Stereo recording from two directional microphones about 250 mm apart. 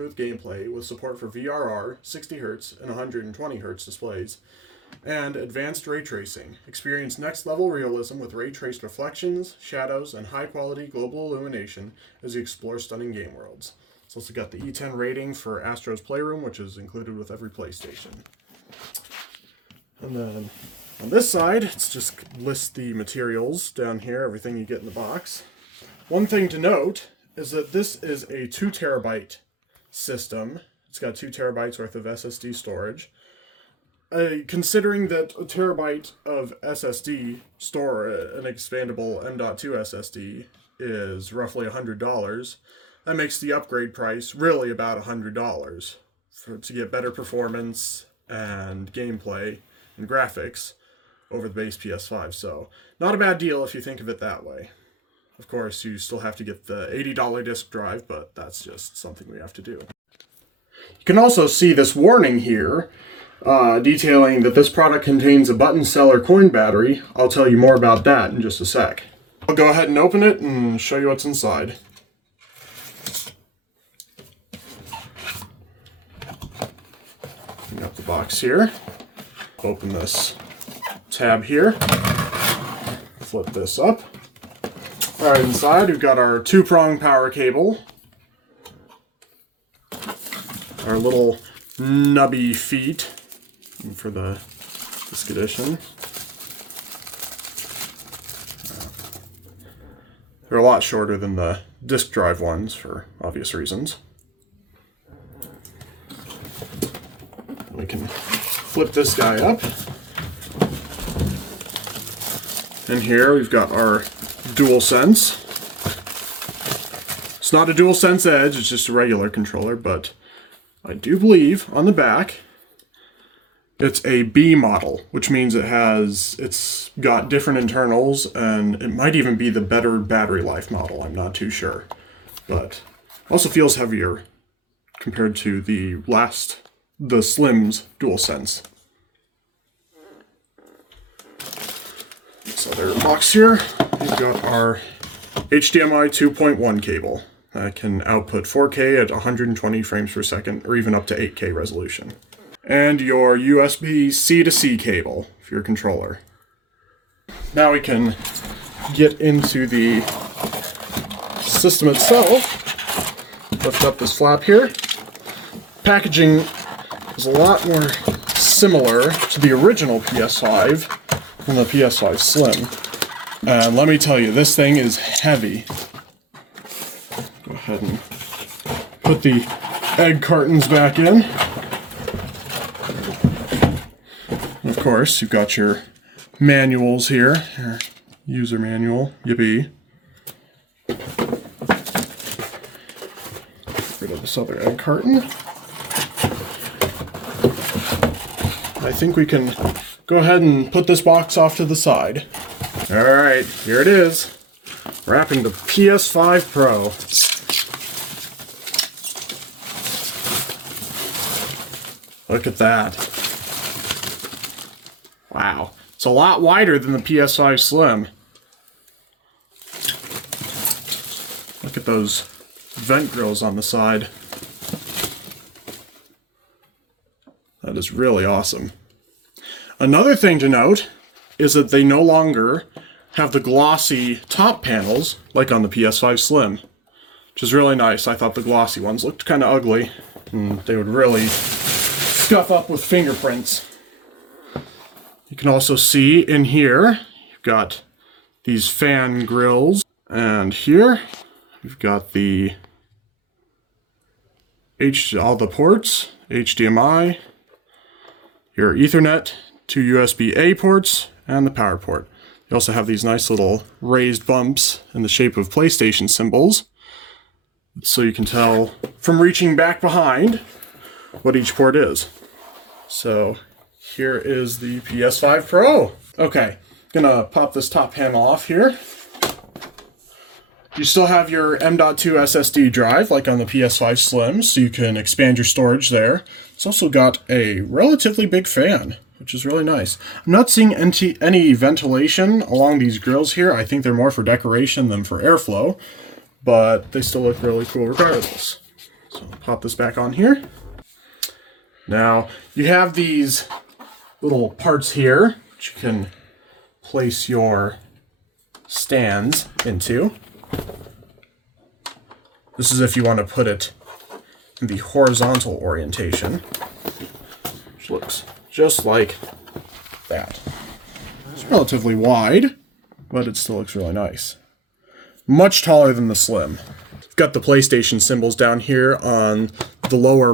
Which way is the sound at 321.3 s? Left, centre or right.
Right.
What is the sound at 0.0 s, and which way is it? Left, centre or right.
Speech, right.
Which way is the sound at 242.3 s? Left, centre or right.
Right.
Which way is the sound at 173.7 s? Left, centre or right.
Right.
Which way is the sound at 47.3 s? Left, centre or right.
Right.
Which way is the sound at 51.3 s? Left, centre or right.
Right.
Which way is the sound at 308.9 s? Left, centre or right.
Right.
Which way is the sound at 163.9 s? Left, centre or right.
Right.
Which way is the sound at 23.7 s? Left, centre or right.
Right.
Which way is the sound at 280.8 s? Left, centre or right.
Right.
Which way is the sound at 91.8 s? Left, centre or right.
Right.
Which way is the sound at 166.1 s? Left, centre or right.
Right.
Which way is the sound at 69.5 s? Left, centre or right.
Right.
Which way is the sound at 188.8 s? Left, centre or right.
Right.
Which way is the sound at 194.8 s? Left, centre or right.
Right.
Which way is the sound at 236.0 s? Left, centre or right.
Right.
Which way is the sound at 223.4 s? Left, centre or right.
Right.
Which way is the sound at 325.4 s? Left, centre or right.
Right.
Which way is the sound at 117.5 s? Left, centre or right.
Right.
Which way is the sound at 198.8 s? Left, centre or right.
Right.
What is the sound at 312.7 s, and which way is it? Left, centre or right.
Speech, right.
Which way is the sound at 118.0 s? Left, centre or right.
Right.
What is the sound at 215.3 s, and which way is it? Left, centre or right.
Speech, right.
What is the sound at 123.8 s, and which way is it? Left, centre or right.
Speech, right.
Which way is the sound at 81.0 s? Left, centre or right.
Right.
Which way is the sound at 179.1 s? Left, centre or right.
Right.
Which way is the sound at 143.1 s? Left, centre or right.
Right.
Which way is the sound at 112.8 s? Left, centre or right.
Right.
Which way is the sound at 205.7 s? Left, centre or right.
Right.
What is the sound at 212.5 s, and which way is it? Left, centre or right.
Speech, right.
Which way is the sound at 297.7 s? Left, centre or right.
Right.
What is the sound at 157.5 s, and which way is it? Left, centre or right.
Speech, right.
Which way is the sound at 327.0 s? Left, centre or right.
Right.